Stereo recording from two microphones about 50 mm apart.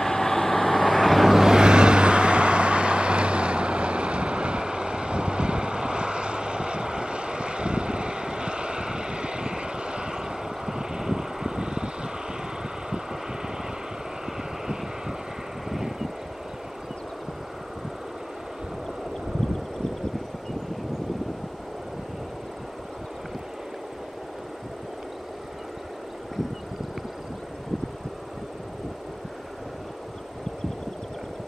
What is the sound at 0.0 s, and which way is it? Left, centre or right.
Vehicle, centre.